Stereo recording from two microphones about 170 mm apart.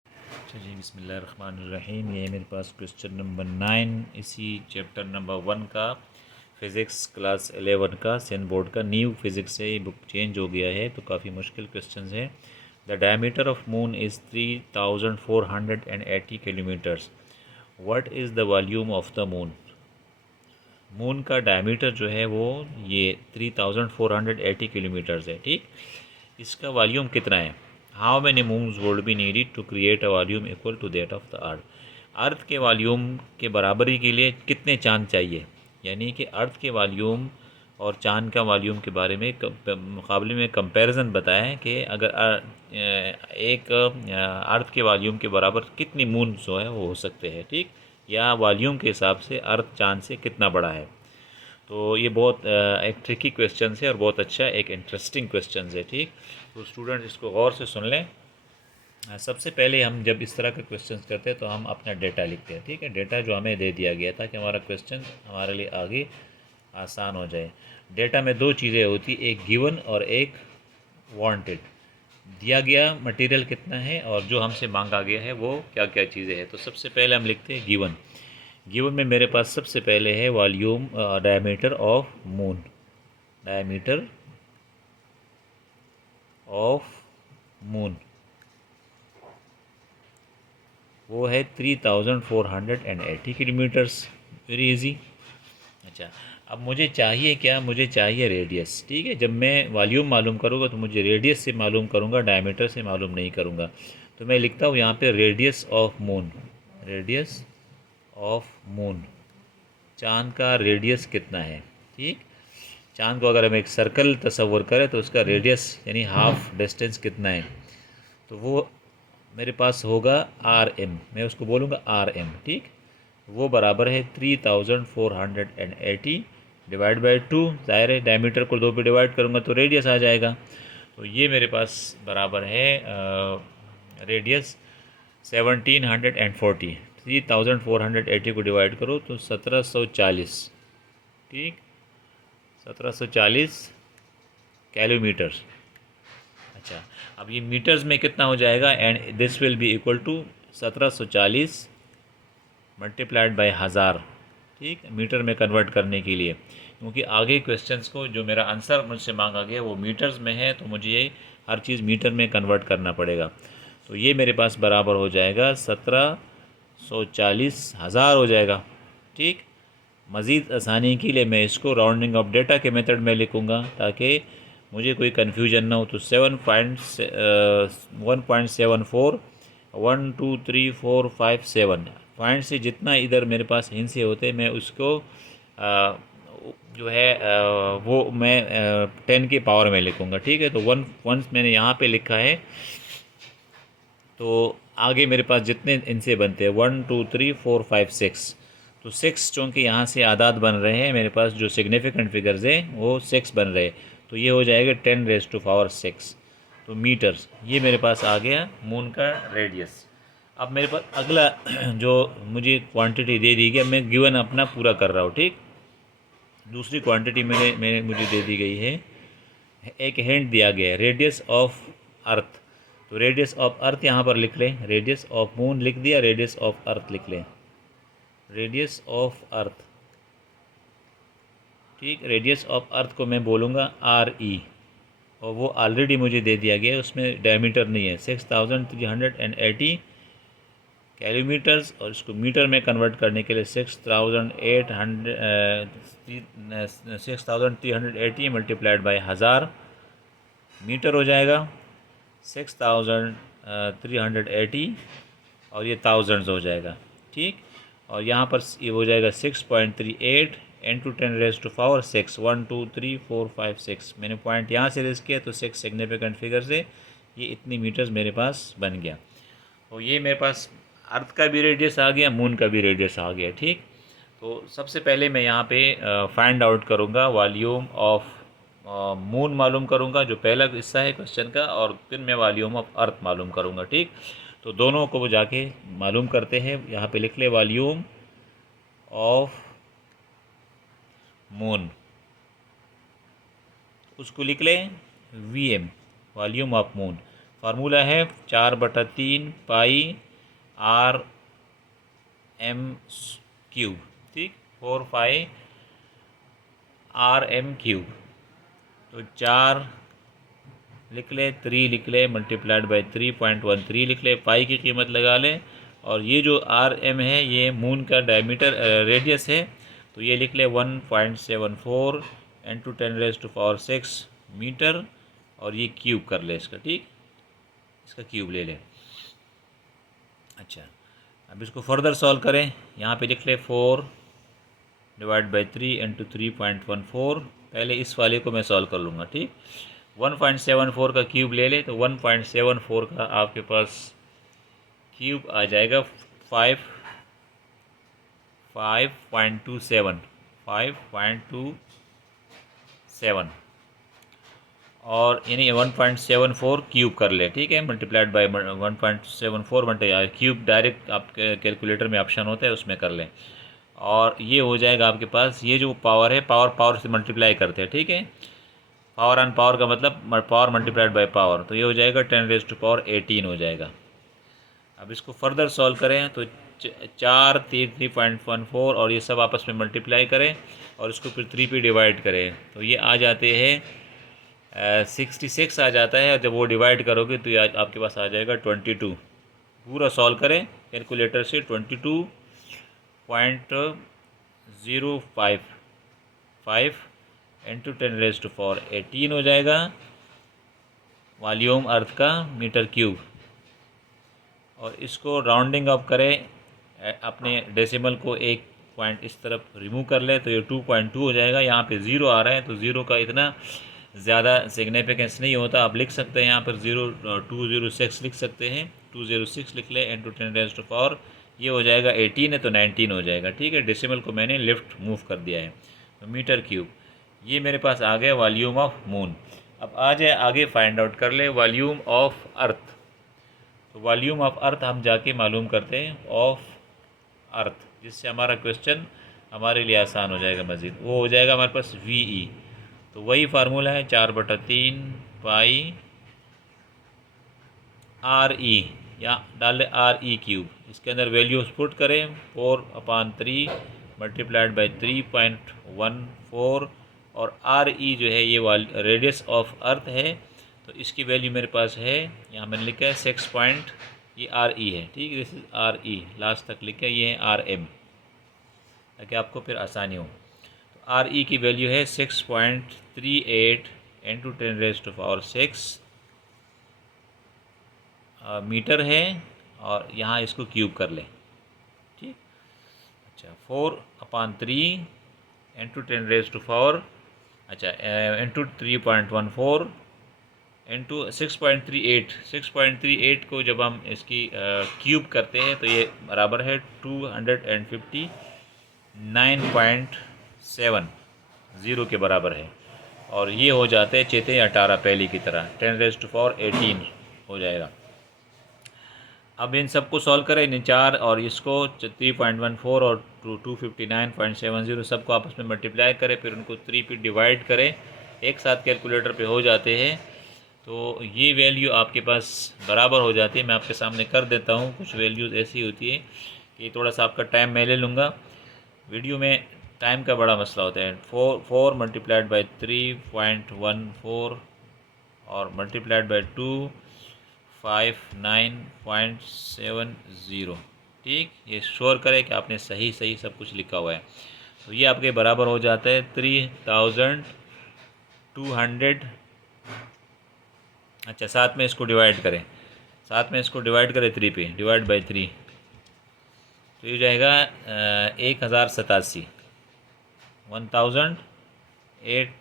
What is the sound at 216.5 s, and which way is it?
Speech, 55° left (ahead or behind).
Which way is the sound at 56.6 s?
25° left (ahead or behind).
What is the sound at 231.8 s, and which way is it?
Speech, 50° left (ahead or behind).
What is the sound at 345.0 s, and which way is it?
Speech, 35° left (ahead or behind).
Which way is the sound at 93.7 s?
55° left (ahead or behind).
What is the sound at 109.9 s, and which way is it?
Speech, 55° left (ahead or behind).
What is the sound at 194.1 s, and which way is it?
Speech, 55° left (ahead or behind).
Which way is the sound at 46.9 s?
40° left (ahead or behind).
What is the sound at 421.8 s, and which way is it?
Speech, 35° left (ahead or behind).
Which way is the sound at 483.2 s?
35° left (ahead or behind).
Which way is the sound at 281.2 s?
30° left (ahead or behind).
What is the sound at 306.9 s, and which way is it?
Speech, 40° left (ahead or behind).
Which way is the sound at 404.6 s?
40° left (ahead or behind).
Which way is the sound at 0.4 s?
35° left (ahead or behind).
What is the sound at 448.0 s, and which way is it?
Speech, 40° left (ahead or behind).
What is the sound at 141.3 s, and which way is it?
Speech, 50° left (ahead or behind).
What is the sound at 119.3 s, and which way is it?
Speech, 55° left (ahead or behind).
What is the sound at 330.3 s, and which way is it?
Speech, 35° left (ahead or behind).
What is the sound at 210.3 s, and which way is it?
A man's voice, 35° left (ahead or behind).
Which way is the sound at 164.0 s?
45° left (ahead or behind).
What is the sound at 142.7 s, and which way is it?
Speech, 50° left (ahead or behind).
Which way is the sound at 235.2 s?
50° left (ahead or behind).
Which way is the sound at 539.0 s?
35° left (ahead or behind).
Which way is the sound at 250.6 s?
45° left (ahead or behind).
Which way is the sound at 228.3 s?
50° left (ahead or behind).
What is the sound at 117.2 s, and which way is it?
A man's voice, 55° left (ahead or behind).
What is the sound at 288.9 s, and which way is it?
Speech, 55° left (ahead or behind).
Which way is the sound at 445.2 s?
45° left (ahead or behind).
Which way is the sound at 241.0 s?
50° left (ahead or behind).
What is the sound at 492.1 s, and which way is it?
Speech, 35° left (ahead or behind).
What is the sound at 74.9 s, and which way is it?
Speech, 10° left (ahead or behind).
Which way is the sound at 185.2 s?
45° left (ahead or behind).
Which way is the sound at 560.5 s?
40° left (ahead or behind).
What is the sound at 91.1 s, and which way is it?
Speech, 50° left (ahead or behind).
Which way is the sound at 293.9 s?
45° left (ahead or behind).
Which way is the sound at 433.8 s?
45° left (ahead or behind).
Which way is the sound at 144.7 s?
50° left (ahead or behind).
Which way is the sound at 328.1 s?
35° left (ahead or behind).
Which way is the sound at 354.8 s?
35° left (ahead or behind).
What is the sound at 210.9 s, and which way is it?
Speech, 45° left (ahead or behind).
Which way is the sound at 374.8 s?
35° left (ahead or behind).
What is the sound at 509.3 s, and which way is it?
Speech, 30° left (ahead or behind).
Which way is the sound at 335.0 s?
35° left (ahead or behind).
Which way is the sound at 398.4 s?
40° left (ahead or behind).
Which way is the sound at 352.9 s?
35° left (ahead or behind).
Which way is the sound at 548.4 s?
40° left (ahead or behind).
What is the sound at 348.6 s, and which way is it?
Speech, 35° left (ahead or behind).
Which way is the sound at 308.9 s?
40° left (ahead or behind).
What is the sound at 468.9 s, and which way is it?
Speech, 40° left (ahead or behind).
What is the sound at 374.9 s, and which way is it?
A man's voice, 35° left (ahead or behind).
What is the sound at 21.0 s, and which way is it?
Speech, 40° left (ahead or behind).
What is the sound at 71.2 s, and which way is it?
Speech, 55° left (ahead or behind).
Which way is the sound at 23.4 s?
40° left (ahead or behind).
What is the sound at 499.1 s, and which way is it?
Speech, 35° left (ahead or behind).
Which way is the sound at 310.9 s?
40° left (ahead or behind).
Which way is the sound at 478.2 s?
35° left (ahead or behind).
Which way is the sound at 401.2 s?
40° left (ahead or behind).